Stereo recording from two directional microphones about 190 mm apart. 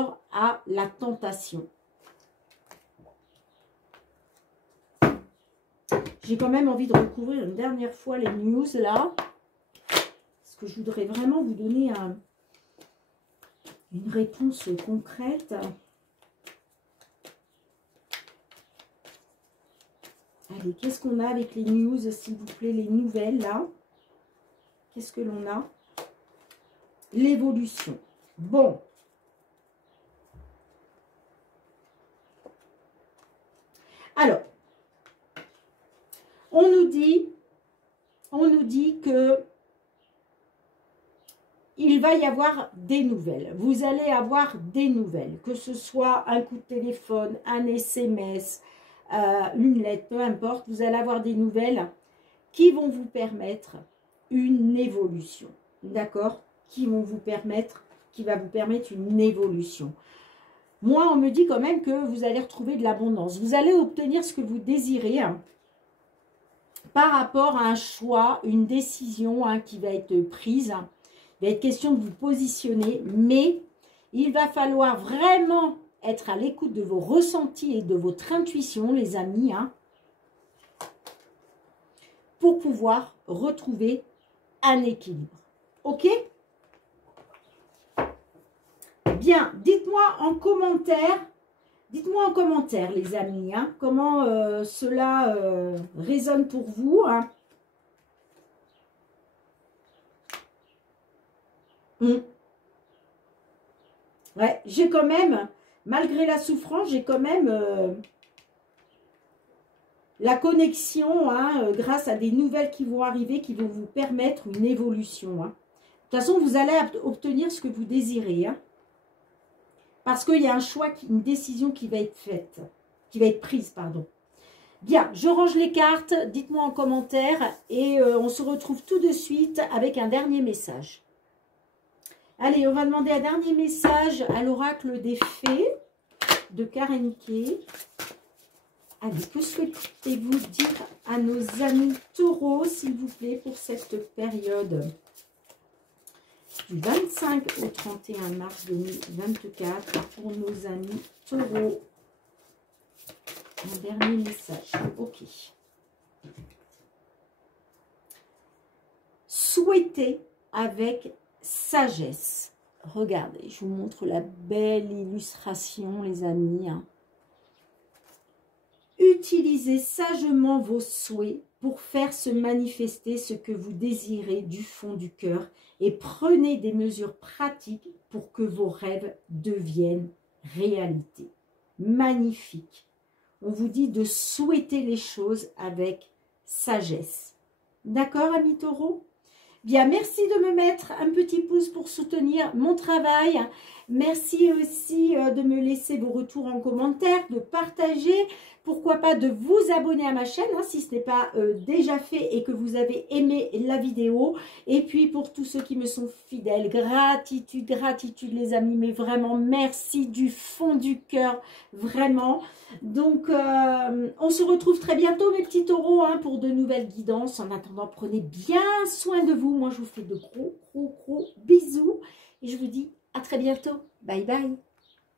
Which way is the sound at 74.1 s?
30° right (ahead or behind).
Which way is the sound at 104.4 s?
30° right (ahead or behind).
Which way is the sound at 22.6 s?
30° right (ahead or behind).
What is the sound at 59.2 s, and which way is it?
Speech, 30° right (ahead or behind).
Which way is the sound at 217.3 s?
30° right (ahead or behind).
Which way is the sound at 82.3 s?
30° right (ahead or behind).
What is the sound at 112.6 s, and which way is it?
A woman's voice, 30° right (ahead or behind).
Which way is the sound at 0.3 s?
30° right (ahead or behind).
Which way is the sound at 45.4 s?
35° right (ahead or behind).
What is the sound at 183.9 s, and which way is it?
Speech, 25° right (ahead or behind).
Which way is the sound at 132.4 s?
35° right (ahead or behind).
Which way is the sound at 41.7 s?
35° right (ahead or behind).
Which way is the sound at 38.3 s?
35° right (ahead or behind).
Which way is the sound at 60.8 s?
30° right (ahead or behind).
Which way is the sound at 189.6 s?
30° right (ahead or behind).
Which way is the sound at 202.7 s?
30° right (ahead or behind).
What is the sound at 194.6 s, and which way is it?
Speech, 30° right (ahead or behind).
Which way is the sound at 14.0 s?
30° right (ahead or behind).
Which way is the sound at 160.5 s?
30° right (ahead or behind).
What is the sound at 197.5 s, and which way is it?
A woman's voice, 30° right (ahead or behind).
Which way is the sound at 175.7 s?
25° right (ahead or behind).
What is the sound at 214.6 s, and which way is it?
Speech, 30° right (ahead or behind).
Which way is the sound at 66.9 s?
30° right (ahead or behind).